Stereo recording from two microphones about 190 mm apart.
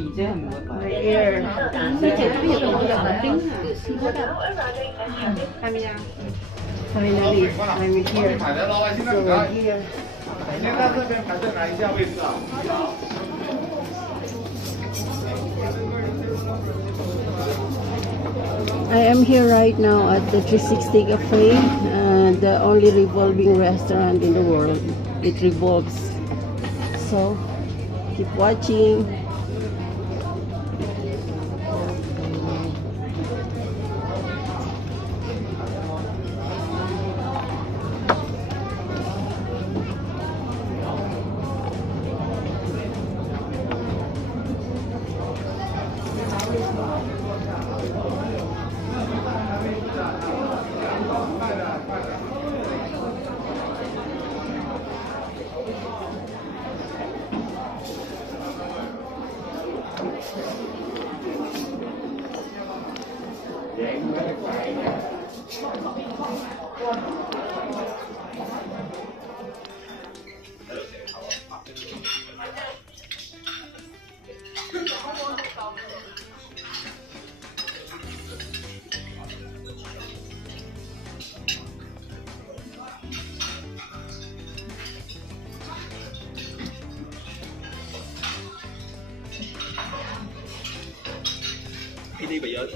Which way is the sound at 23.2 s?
45° left (ahead or behind).